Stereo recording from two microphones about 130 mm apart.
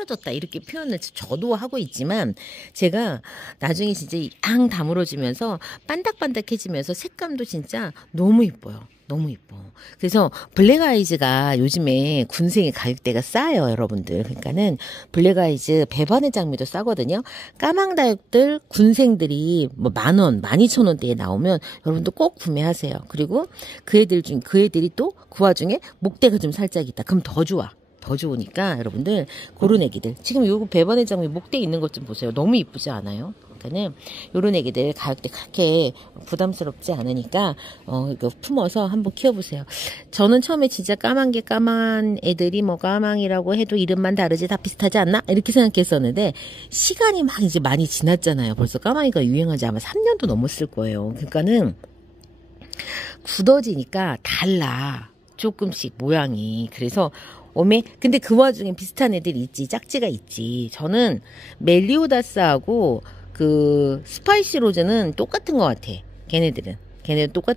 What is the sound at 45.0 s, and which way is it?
A woman's voice, 35° right (ahead or behind).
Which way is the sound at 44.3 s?
25° right (ahead or behind).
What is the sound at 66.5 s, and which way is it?
Speech, 15° right (ahead or behind).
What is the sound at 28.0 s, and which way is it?
Speech, 25° left (ahead or behind).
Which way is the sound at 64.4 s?
15° right (ahead or behind).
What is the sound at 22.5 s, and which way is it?
Speech, 25° right (ahead or behind).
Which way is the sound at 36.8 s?
45° right (ahead or behind).